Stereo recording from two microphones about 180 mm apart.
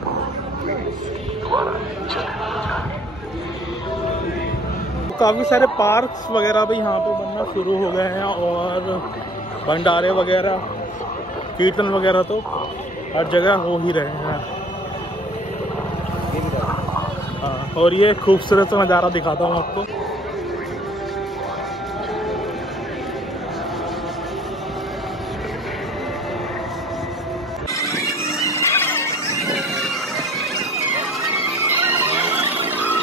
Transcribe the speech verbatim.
काफ़ी सारे पार्क्स वगैरह भी यहाँ पे बनना शुरू हो गए हैं और भंडारे वगैरह कीर्तन वगैरह तो हर जगह हो ही रहे हैं। हाँ, और ये खूबसूरत नज़ारा दिखाता हूँ आपको।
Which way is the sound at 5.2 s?
20° left (ahead or behind).